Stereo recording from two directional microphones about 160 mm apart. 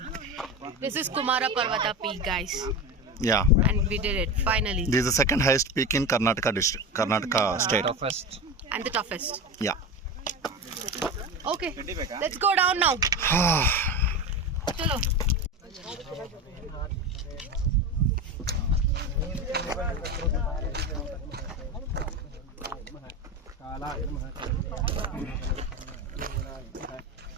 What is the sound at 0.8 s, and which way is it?
Speech, 15° right (ahead or behind).